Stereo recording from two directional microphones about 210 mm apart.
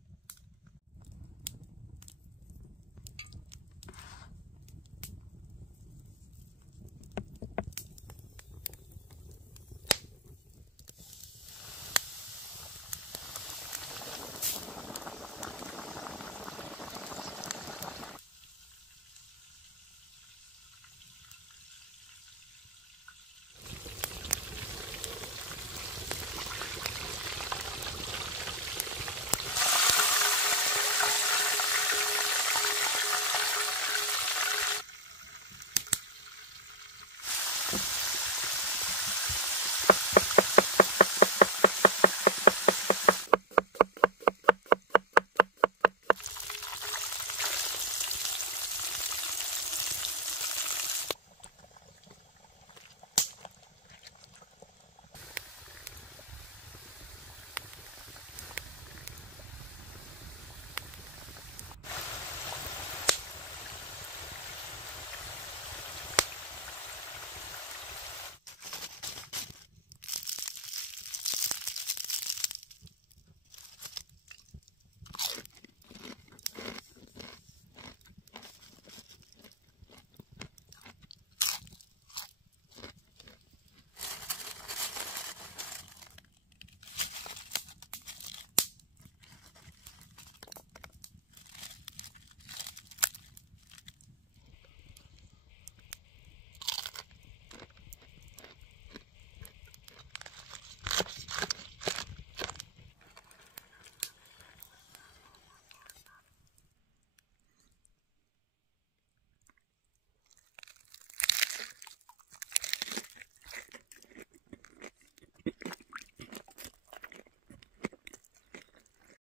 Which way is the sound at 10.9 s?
Centre (ahead or behind).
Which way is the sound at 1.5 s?
25° right (ahead or behind).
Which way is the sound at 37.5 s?
5° left (ahead or behind).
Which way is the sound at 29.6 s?
5° left (ahead or behind).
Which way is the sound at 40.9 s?
35° left (ahead or behind).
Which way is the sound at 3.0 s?
25° right (ahead or behind).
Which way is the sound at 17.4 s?
Centre (ahead or behind).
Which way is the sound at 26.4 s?
Centre (ahead or behind).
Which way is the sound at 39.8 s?
35° left (ahead or behind).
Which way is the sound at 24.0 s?
10° right (ahead or behind).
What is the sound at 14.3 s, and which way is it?
Vehicle, centre (ahead or behind).